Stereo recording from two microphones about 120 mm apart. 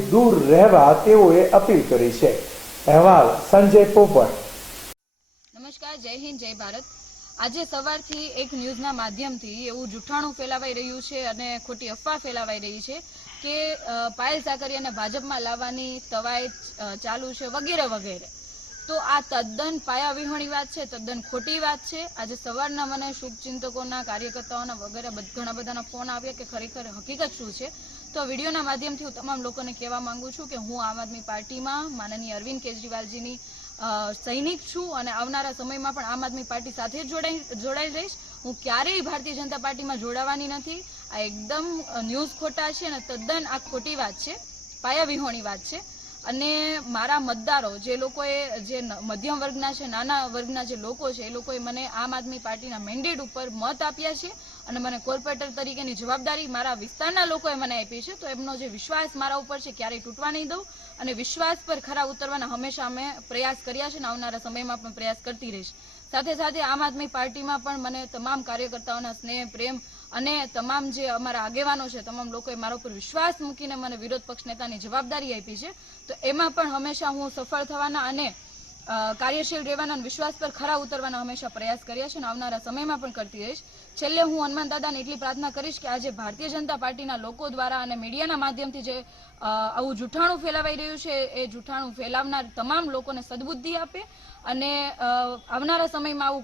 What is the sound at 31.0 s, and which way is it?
Speech, 30° right (ahead or behind).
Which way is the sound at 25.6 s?
15° right (ahead or behind).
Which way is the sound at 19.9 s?
20° right (ahead or behind).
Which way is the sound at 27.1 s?
15° right (ahead or behind).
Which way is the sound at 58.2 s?
15° right (ahead or behind).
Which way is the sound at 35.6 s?
25° right (ahead or behind).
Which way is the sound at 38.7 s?
15° right (ahead or behind).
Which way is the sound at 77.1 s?
15° right (ahead or behind).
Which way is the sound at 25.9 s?
30° right (ahead or behind).